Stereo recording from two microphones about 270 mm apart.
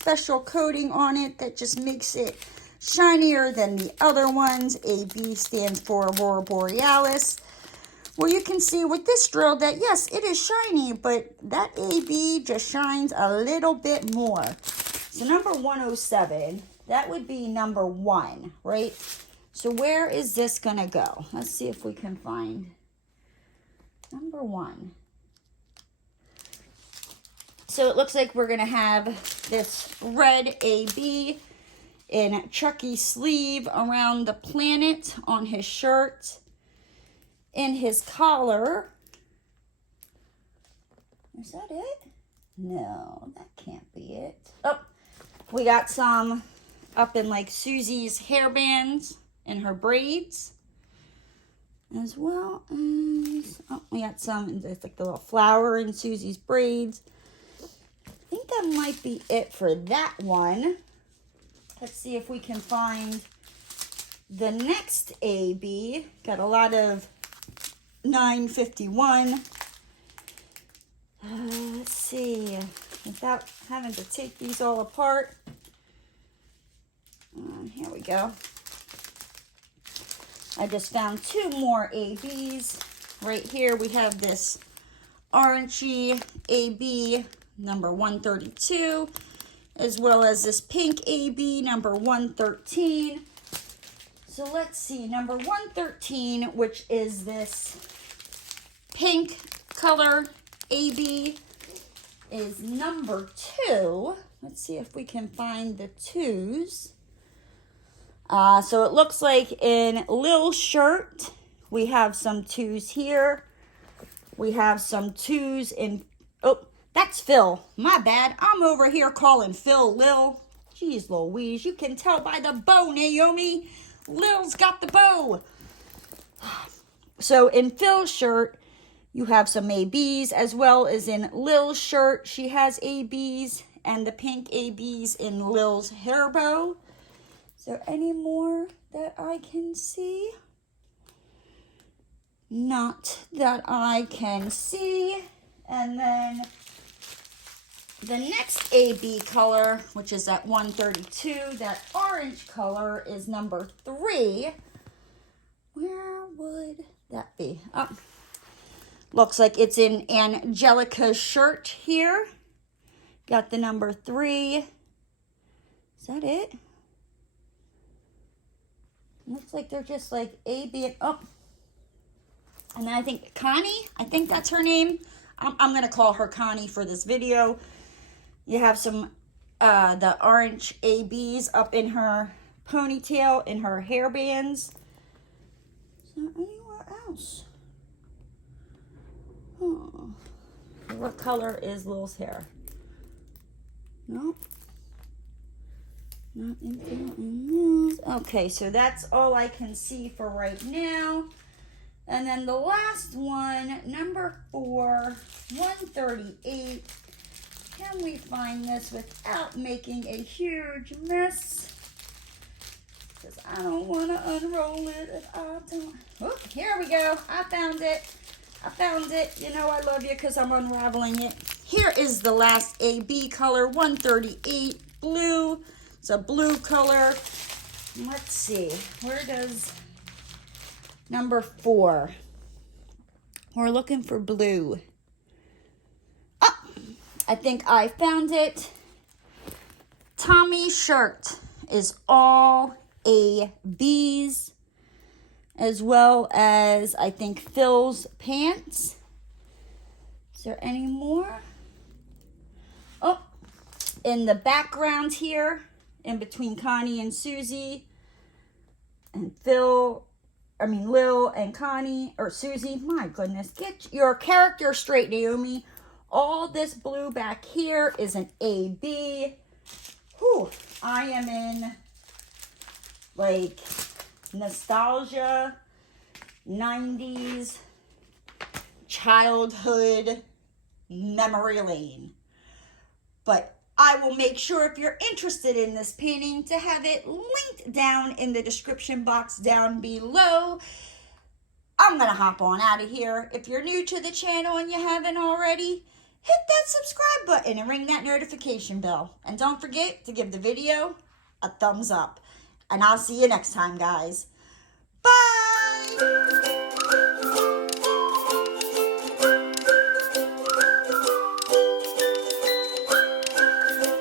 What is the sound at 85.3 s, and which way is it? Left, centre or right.
Speech, centre.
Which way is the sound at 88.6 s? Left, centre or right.
Right.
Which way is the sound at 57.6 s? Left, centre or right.
Centre.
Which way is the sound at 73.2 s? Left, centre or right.
Right.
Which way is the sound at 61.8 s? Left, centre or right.
Right.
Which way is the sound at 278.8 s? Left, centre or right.
Right.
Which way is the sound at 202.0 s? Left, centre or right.
Right.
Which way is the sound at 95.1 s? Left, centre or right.
Right.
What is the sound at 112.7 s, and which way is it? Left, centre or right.
Speech, right.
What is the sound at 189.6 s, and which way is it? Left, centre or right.
Gasp, centre.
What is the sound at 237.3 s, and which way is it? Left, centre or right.
Speech, right.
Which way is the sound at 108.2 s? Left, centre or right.
Centre.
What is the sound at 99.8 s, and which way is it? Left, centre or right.
Speech, centre.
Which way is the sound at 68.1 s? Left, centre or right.
Centre.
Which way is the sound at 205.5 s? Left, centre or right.
Right.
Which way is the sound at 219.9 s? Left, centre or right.
Right.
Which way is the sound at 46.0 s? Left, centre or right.
Right.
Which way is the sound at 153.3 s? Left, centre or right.
Right.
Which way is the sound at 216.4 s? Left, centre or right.
Right.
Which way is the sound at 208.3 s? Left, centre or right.
Right.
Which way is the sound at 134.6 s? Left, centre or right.
Right.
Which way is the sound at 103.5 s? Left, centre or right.
Right.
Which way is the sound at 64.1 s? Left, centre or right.
Right.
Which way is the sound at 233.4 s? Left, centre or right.
Right.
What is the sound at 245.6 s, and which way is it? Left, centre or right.
Speech, right.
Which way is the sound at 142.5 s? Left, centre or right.
Right.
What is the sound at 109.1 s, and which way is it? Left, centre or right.
Speech, centre.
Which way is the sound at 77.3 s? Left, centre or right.
Centre.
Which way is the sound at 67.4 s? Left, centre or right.
Centre.